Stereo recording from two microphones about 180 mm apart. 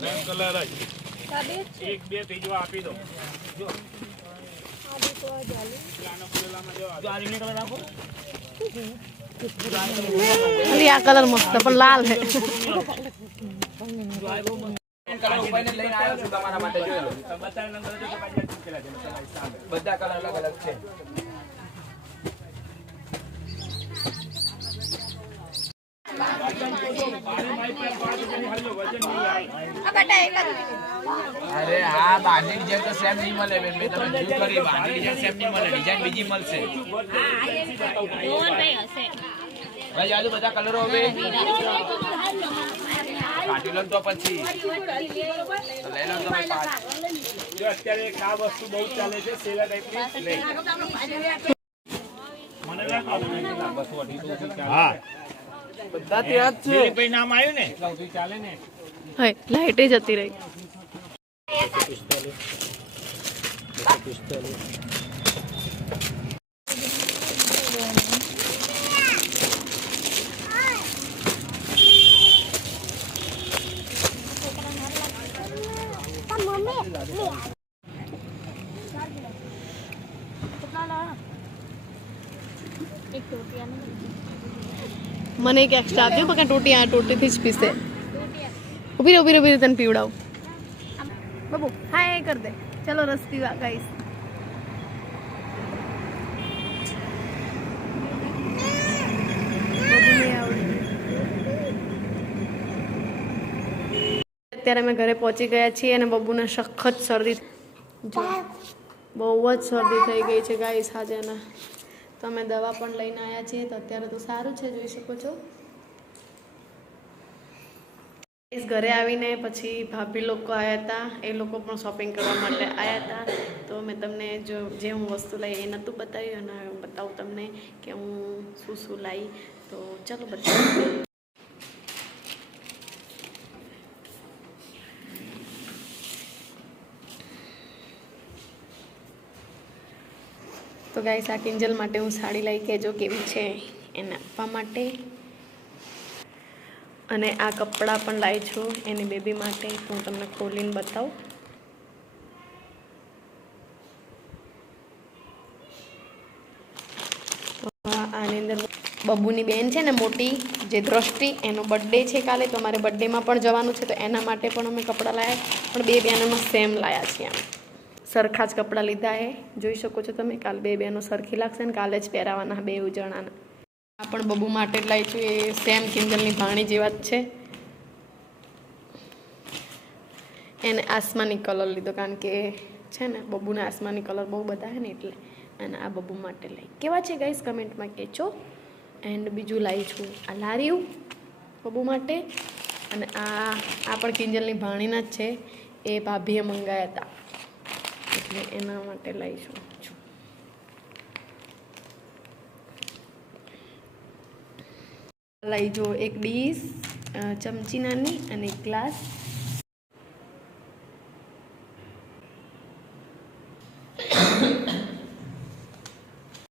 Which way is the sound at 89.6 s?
10° left (ahead or behind).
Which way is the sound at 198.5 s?
5° left (ahead or behind).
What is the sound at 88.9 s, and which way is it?
Speech, 50° left (ahead or behind).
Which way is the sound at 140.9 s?
10° left (ahead or behind).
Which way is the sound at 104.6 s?
10° left (ahead or behind).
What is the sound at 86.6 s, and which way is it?
Speech, 45° left (ahead or behind).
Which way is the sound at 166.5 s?
Centre (ahead or behind).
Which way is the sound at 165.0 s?
Centre (ahead or behind).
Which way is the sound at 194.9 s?
5° left (ahead or behind).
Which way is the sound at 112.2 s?
10° right (ahead or behind).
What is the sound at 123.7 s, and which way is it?
A woman's voice, 5° left (ahead or behind).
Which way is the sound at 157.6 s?
Centre (ahead or behind).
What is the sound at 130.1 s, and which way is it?
A woman's voice, 10° left (ahead or behind).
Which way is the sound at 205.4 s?
5° left (ahead or behind).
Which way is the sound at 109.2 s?
10° left (ahead or behind).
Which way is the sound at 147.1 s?
10° left (ahead or behind).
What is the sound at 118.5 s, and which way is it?
A woman's voice, 10° left (ahead or behind).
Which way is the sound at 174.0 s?
5° left (ahead or behind).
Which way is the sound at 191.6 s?
10° right (ahead or behind).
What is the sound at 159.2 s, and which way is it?
A woman's voice, 10° left (ahead or behind).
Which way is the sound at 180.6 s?
10° left (ahead or behind).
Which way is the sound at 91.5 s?
5° left (ahead or behind).